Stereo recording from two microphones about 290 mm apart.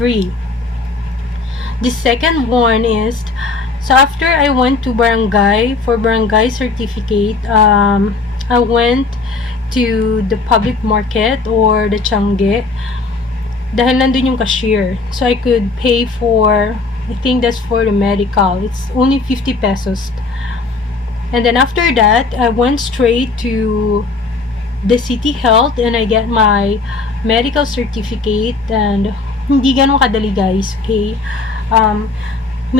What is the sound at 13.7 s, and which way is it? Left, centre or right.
Speech, centre.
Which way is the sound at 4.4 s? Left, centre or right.
Centre.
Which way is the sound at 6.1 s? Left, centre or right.
Left.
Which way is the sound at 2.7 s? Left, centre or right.
Left.